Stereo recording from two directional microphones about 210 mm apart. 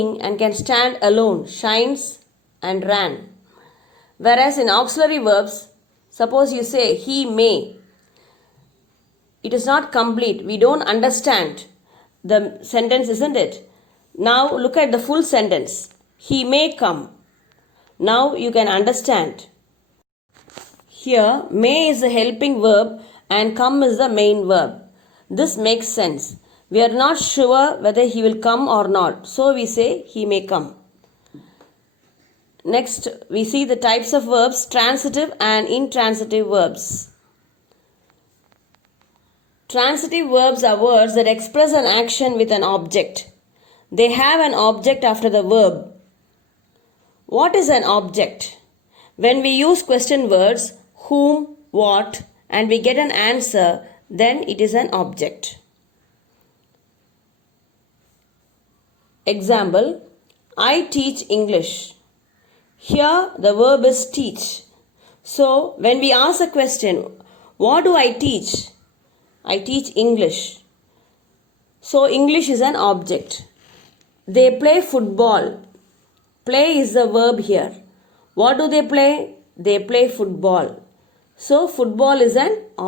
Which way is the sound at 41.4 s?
30° left (ahead or behind).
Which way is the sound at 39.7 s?
25° left (ahead or behind).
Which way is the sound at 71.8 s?
30° left (ahead or behind).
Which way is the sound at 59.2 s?
30° left (ahead or behind).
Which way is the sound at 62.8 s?
30° left (ahead or behind).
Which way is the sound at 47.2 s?
30° left (ahead or behind).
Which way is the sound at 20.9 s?
25° left (ahead or behind).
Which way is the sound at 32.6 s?
25° left (ahead or behind).